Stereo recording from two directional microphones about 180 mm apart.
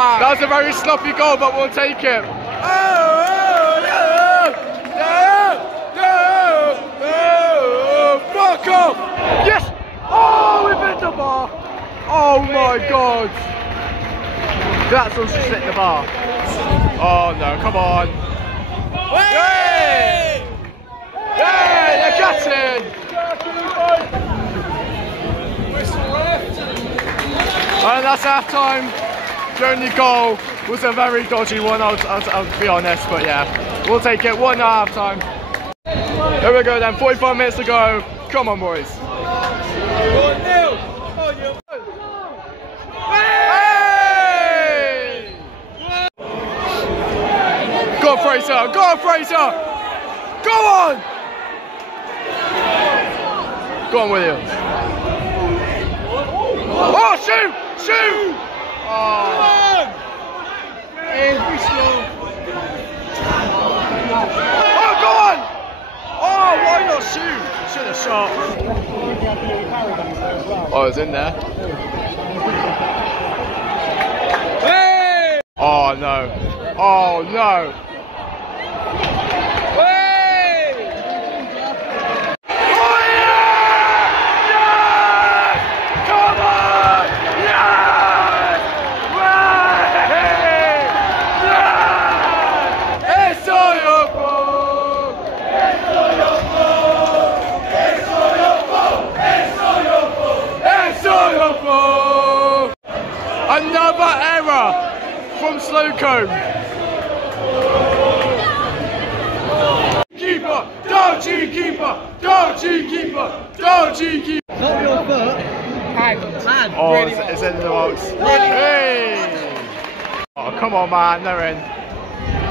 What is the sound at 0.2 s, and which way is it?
A man's voice, 5° left (ahead or behind).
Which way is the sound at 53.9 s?
Centre (ahead or behind).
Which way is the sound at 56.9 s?
5° left (ahead or behind).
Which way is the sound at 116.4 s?
60° right (ahead or behind).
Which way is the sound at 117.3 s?
10° left (ahead or behind).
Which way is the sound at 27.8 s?
5° left (ahead or behind).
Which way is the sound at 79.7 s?
60° right (ahead or behind).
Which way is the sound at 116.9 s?
40° right (ahead or behind).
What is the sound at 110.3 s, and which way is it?
Battle cry, 5° left (ahead or behind).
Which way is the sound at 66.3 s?
10° left (ahead or behind).